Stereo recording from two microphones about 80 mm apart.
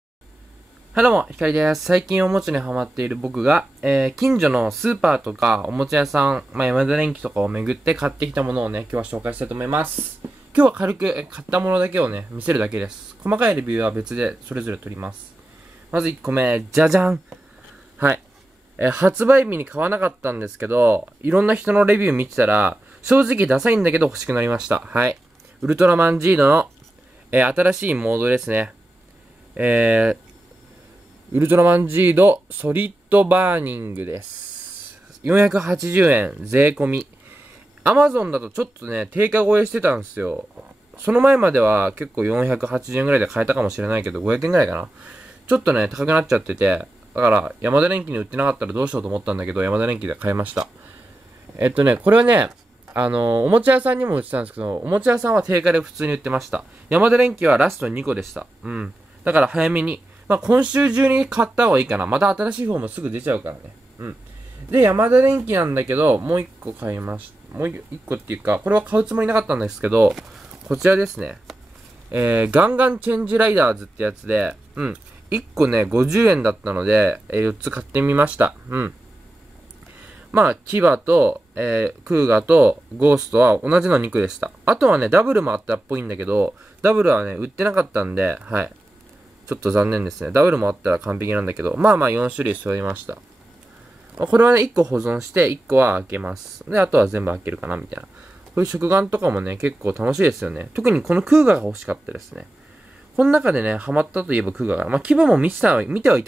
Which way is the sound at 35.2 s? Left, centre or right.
Right.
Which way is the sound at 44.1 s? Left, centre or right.
Centre.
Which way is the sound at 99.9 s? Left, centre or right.
Centre.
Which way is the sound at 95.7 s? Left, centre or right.
Right.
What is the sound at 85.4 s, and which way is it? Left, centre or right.
Speech, centre.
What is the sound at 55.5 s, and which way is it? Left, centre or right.
Speech, centre.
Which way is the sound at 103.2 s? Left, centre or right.
Right.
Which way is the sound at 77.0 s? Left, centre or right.
Right.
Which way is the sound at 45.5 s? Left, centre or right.
Centre.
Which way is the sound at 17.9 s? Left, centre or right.
Right.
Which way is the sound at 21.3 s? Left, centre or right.
Centre.